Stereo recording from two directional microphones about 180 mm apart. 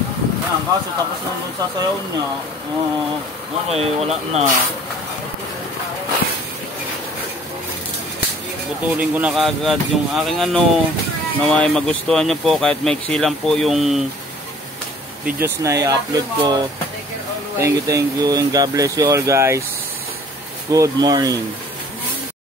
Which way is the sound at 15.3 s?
15° right (ahead or behind).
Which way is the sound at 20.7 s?
20° right (ahead or behind).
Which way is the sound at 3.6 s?
35° right (ahead or behind).